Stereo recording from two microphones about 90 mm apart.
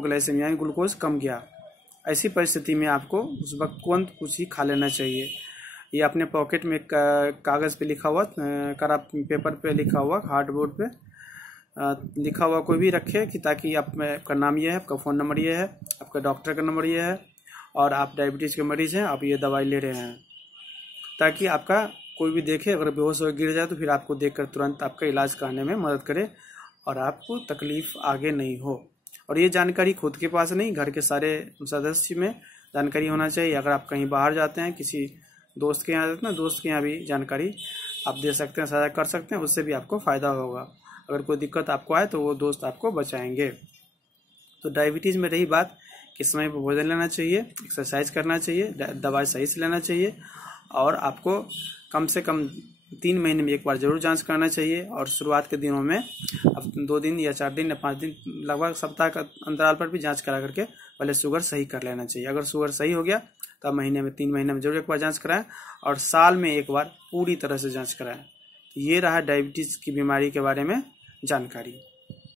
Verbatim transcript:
Glycaemic glucose कम गया। ऐसी परिस्थिति में आपको उस वक्त तुरंत कुछ ही खा लेना चाहिए। ये अपने पॉकेट में कागज़ पे लिखा हुआ, करा पेपर पे लिखा हुआ, हार्डबोर्ड पे लिखा हुआ कोई भी रखे कि ताकि आपका नाम ये है, आपका फ़ोन नंबर ये है, आपका डॉक्टर का नंबर ये है और आप डायबिटीज़ के मरीज़ हैं, आप ये दवाई ले रहे हैं, ताकि आपका कोई भी देखे अगर बेहोश होकर गिर जाए तो फिर आपको देखकर तुरंत आपका इलाज कराने में मदद करे और आपको तकलीफ़ आगे नहीं हो। और ये जानकारी खुद के पास नहीं, घर के सारे सदस्य में जानकारी होना चाहिए। अगर आप कहीं बाहर जाते हैं, किसी दोस्त के यहाँ जाते हैं, दोस्त के यहाँ भी जानकारी आप दे सकते हैं, साझा कर सकते हैं, उससे भी आपको फ़ायदा होगा। अगर कोई दिक्कत आपको आए तो वो दोस्त आपको बचाएंगे। तो डायबिटीज़ में रही बात कि समय पर भोजन लेना चाहिए, एक्सरसाइज करना चाहिए, दवाई सही से लेना चाहिए और आपको कम से कम तीन महीने में एक बार जरूर जांच करना चाहिए। और शुरुआत के दिनों में अब दो दिन या चार दिन या पाँच दिन लगभग सप्ताह का अंतराल पर भी जांच करा करके पहले शुगर सही कर लेना चाहिए। अगर शुगर सही हो गया तो आप महीने में तीन महीने में जरूर एक बार जांच कराएं और साल में एक बार पूरी तरह से जांच कराएं। ये रहा डायबिटीज़ की बीमारी के बारे में जानकारी।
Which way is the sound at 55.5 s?
10° right (ahead or behind).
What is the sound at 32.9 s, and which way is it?
Speech, 20° right (ahead or behind).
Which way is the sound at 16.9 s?
30° right (ahead or behind).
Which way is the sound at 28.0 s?
15° right (ahead or behind).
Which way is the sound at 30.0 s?
5° right (ahead or behind).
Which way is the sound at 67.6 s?
35° right (ahead or behind).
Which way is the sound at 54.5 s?
30° right (ahead or behind).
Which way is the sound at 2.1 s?
20° right (ahead or behind).